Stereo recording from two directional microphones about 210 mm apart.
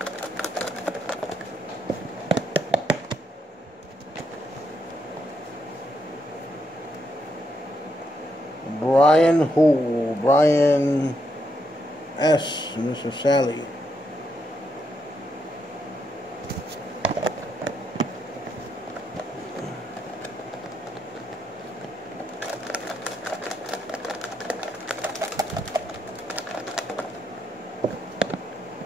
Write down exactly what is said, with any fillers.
Brian who? Brian S. Mister Sally.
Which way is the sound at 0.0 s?
5° left (ahead or behind).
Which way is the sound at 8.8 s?
5° left (ahead or behind).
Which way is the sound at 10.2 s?
10° left (ahead or behind).